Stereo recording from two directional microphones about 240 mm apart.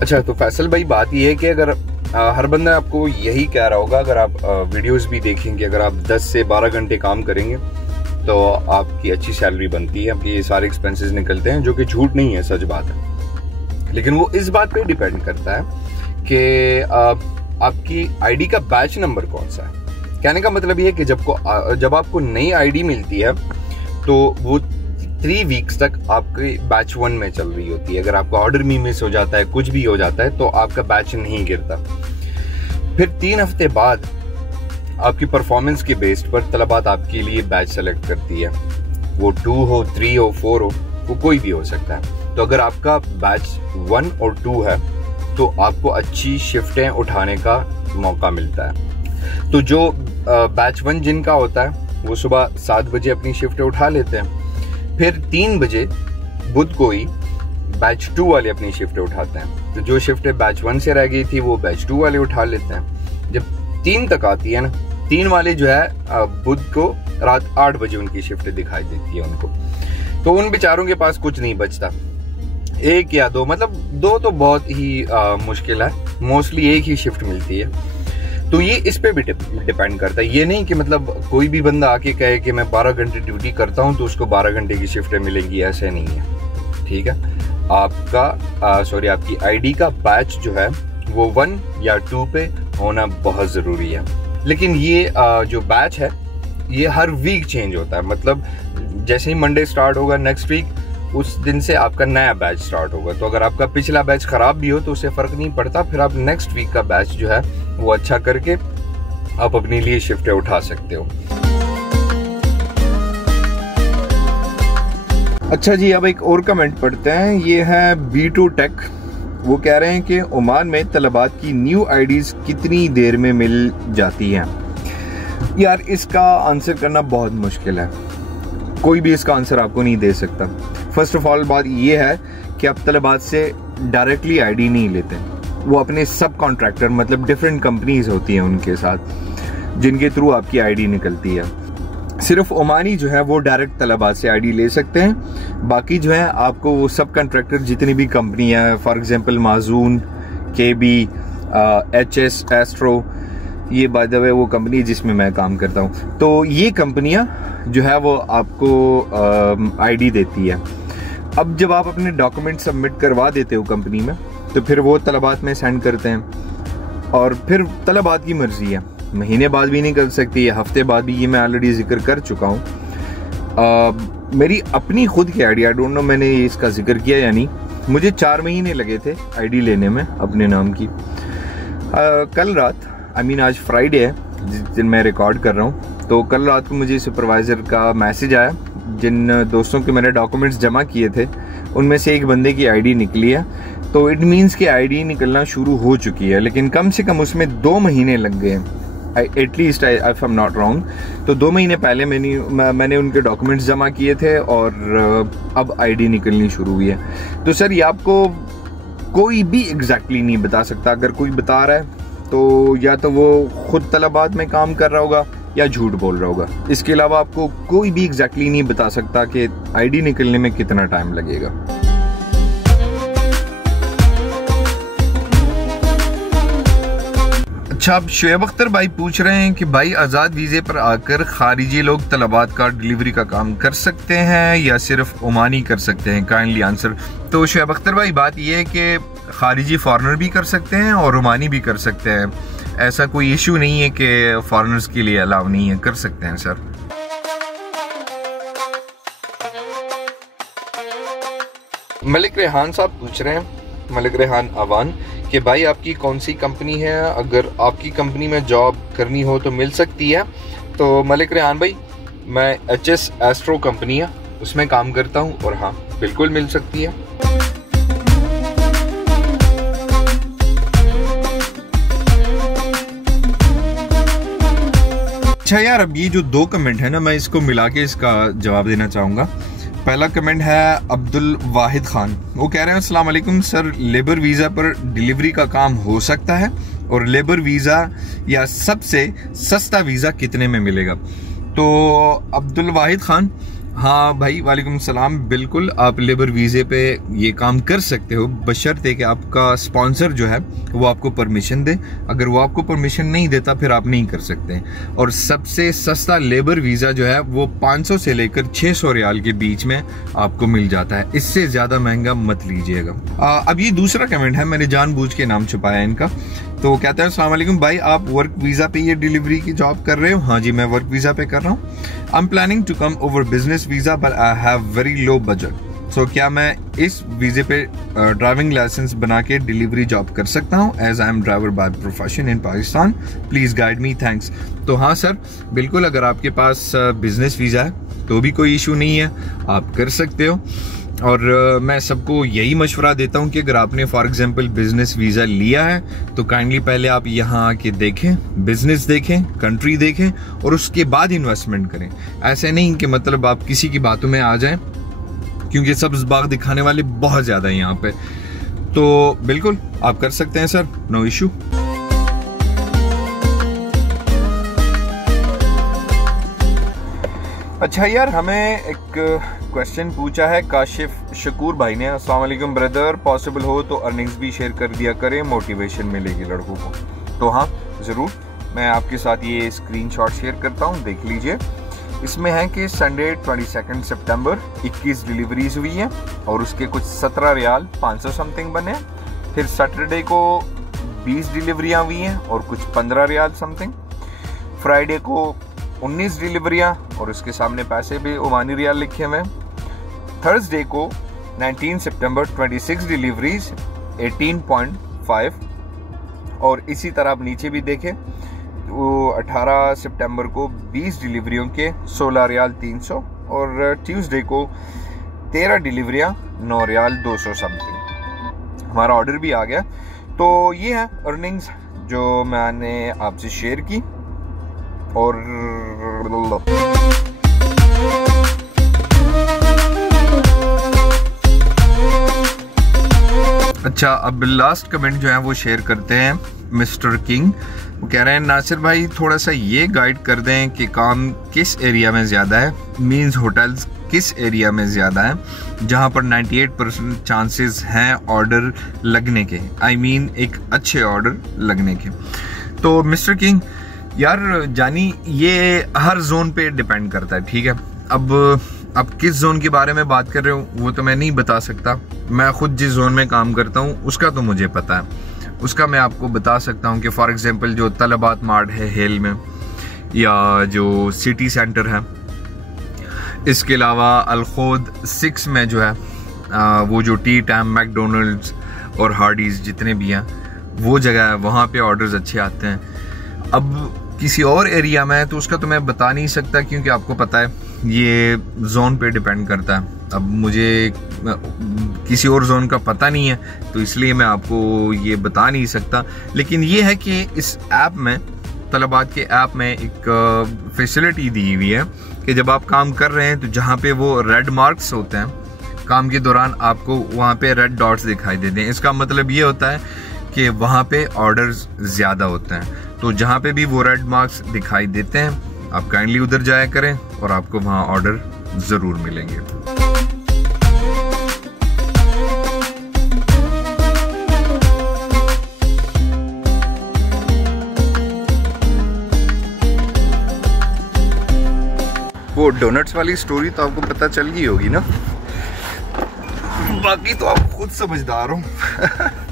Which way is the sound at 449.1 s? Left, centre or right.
Left.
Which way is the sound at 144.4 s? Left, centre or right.
Centre.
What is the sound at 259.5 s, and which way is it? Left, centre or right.
Speech, centre.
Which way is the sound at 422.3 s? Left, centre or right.
Centre.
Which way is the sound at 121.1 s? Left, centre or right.
Centre.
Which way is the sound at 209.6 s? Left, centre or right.
Left.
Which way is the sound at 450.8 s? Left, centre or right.
Centre.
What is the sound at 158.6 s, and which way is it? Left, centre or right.
Music, centre.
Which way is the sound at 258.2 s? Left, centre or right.
Centre.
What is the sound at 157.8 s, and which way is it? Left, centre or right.
Speech, left.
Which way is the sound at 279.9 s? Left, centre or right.
Centre.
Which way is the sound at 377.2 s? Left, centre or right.
Centre.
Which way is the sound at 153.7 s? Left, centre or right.
Left.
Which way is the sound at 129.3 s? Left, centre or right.
Left.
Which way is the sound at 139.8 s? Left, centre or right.
Left.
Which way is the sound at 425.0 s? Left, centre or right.
Centre.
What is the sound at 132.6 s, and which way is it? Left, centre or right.
Speech, left.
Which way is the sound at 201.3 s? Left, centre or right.
Left.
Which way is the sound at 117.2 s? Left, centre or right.
Centre.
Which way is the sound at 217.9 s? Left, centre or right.
Left.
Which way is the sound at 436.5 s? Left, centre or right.
Centre.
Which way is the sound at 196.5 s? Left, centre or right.
Left.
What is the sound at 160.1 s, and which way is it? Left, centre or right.
Speech, left.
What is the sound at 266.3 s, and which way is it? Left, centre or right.
Speech, centre.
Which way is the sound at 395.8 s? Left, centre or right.
Centre.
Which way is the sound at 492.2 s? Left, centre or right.
Centre.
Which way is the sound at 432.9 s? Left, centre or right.
Centre.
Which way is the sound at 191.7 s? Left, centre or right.
Left.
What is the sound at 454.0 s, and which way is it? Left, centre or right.
Speech, centre.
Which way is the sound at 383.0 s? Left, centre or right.
Centre.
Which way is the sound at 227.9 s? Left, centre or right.
Centre.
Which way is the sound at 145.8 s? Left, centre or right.
Left.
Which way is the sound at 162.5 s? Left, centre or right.
Left.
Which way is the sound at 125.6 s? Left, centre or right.
Left.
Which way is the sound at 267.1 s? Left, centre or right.
Centre.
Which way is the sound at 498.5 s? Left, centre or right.
Centre.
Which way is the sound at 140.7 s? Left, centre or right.
Centre.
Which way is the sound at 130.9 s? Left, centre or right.
Left.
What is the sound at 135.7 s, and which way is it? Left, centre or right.
Speech, left.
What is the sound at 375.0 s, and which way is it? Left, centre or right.
Speech, centre.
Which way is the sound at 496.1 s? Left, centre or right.
Centre.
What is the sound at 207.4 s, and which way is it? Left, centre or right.
Speech, left.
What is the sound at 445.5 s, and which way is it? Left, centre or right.
Speech, centre.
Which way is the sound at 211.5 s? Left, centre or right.
Left.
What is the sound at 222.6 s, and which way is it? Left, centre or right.
Music, centre.